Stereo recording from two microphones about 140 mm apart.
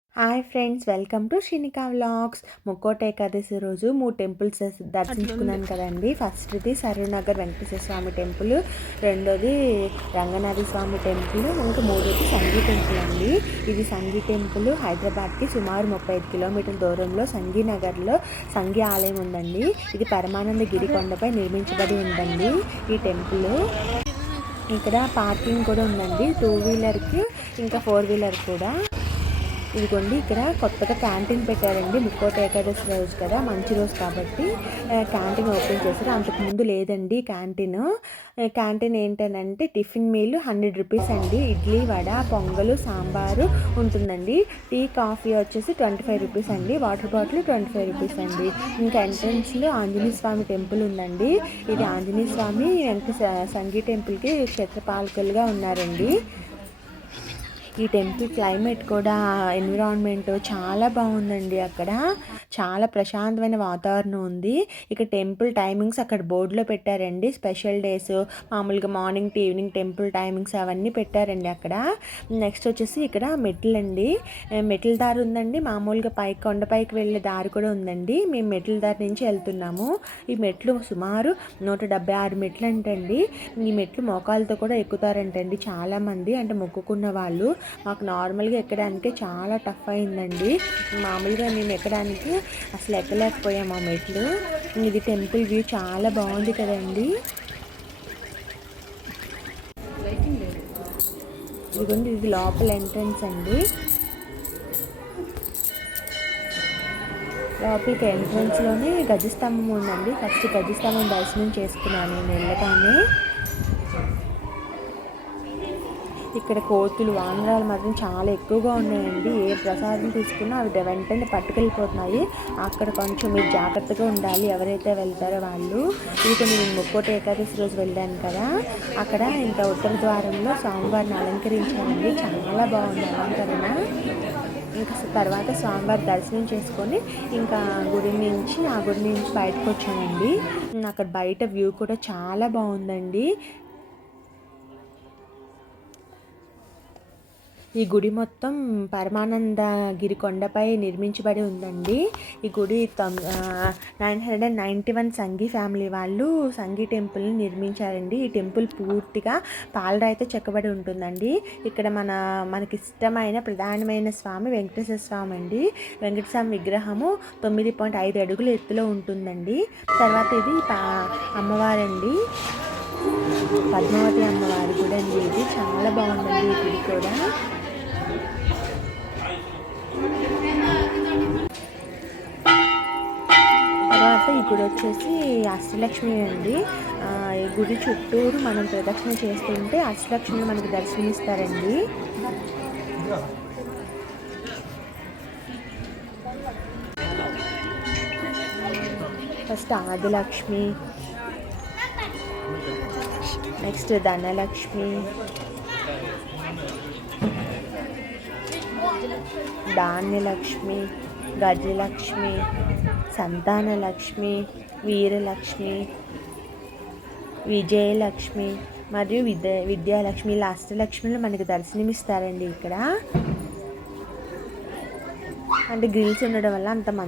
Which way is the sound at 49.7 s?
20° left (ahead or behind).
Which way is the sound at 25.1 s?
20° left (ahead or behind).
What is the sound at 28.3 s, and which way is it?
Speech, 25° left (ahead or behind).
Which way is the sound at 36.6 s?
15° left (ahead or behind).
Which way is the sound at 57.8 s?
15° left (ahead or behind).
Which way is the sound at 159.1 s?
15° left (ahead or behind).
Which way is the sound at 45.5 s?
15° left (ahead or behind).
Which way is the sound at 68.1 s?
10° left (ahead or behind).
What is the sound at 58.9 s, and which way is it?
Speech, 5° left (ahead or behind).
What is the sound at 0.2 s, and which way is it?
A woman's voice, 20° left (ahead or behind).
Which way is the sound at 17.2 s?
15° left (ahead or behind).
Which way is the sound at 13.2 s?
75° right (ahead or behind).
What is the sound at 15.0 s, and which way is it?
Speech, 20° right (ahead or behind).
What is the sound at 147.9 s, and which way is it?
A woman's voice, 25° left (ahead or behind).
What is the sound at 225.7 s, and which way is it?
A woman's voice, 15° left (ahead or behind).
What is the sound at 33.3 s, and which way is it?
A woman's voice, 15° left (ahead or behind).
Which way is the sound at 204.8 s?
20° left (ahead or behind).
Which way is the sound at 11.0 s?
5° left (ahead or behind).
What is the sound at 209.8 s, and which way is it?
A woman's voice, 20° left (ahead or behind).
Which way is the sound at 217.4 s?
15° left (ahead or behind).